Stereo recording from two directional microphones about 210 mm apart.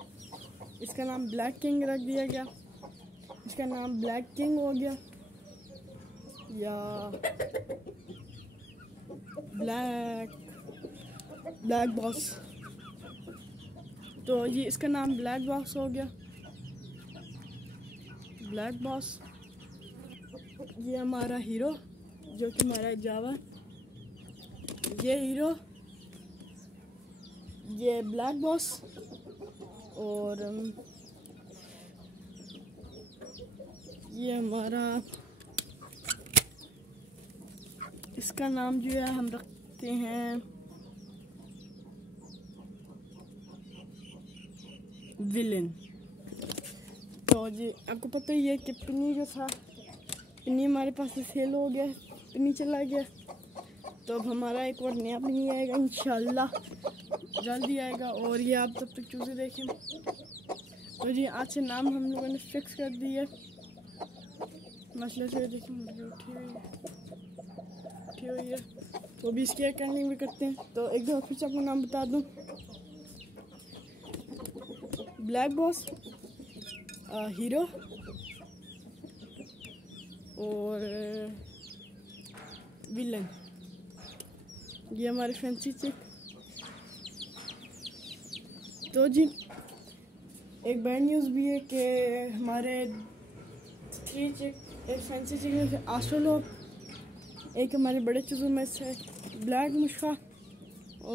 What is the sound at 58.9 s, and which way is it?
Speech, centre (ahead or behind).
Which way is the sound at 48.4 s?
Centre (ahead or behind).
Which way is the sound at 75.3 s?
5° left (ahead or behind).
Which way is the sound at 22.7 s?
55° left (ahead or behind).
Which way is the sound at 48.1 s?
15° right (ahead or behind).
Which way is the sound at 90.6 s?
10° right (ahead or behind).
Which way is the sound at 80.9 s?
10° left (ahead or behind).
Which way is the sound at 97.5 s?
15° right (ahead or behind).